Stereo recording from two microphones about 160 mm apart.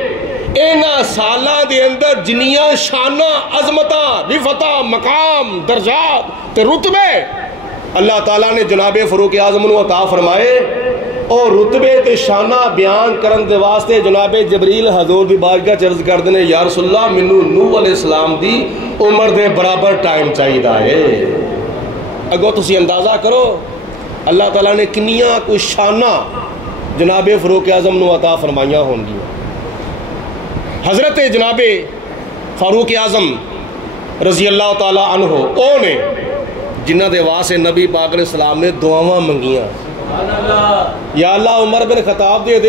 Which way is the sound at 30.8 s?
55° right (ahead or behind).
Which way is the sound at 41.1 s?
50° right (ahead or behind).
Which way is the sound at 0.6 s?
40° right (ahead or behind).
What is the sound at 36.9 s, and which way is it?
A man's voice, 70° right (ahead or behind).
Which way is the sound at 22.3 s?
50° right (ahead or behind).